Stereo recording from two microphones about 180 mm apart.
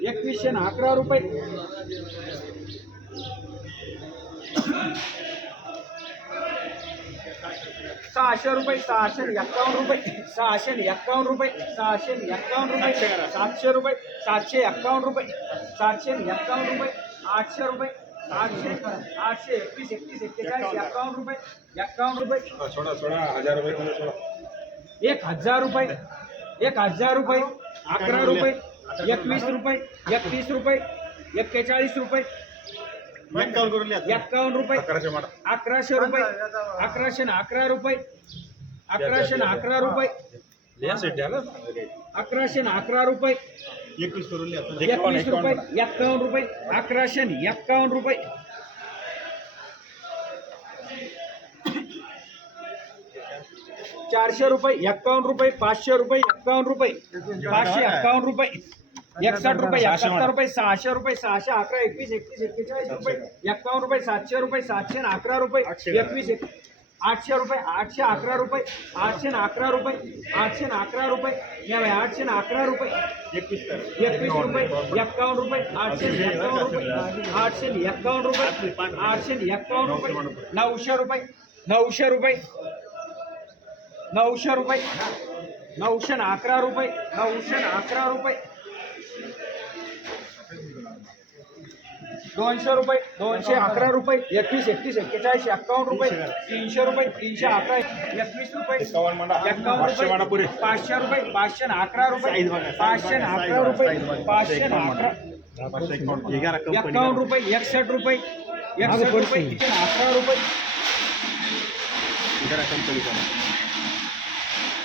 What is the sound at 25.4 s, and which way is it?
A man's voice, 15° right (ahead or behind).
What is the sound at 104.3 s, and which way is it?
A man's voice, 40° right (ahead or behind).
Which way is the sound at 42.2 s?
40° right (ahead or behind).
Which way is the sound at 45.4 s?
40° right (ahead or behind).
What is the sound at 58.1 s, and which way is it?
A man's voice, 35° right (ahead or behind).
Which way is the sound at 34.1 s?
35° right (ahead or behind).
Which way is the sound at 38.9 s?
35° right (ahead or behind).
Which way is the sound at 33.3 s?
20° right (ahead or behind).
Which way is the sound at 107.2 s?
40° right (ahead or behind).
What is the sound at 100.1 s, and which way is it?
A man's voice, 25° right (ahead or behind).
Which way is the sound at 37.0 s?
55° right (ahead or behind).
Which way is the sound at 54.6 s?
25° right (ahead or behind).